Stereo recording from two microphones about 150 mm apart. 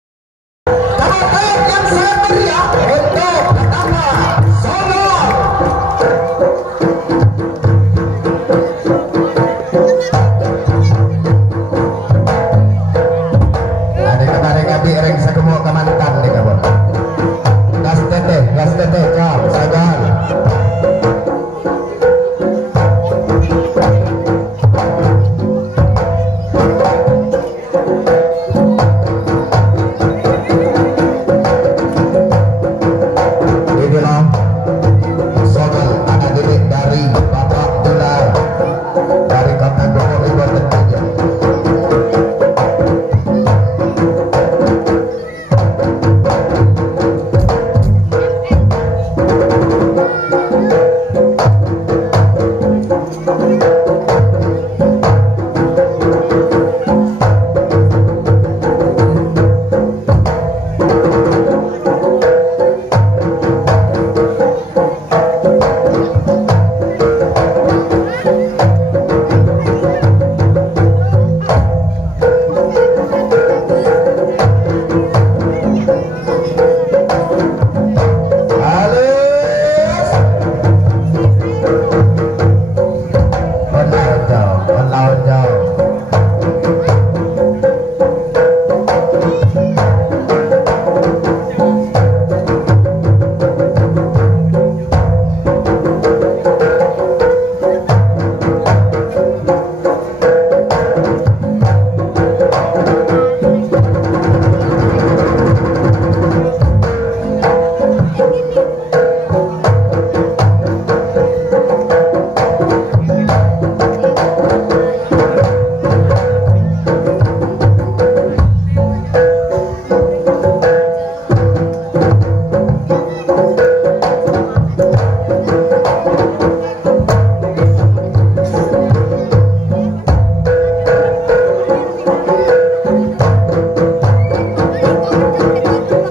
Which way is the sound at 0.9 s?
15° right (ahead or behind).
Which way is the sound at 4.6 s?
15° right (ahead or behind).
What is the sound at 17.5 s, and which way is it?
Music, 15° right (ahead or behind).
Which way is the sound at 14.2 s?
15° right (ahead or behind).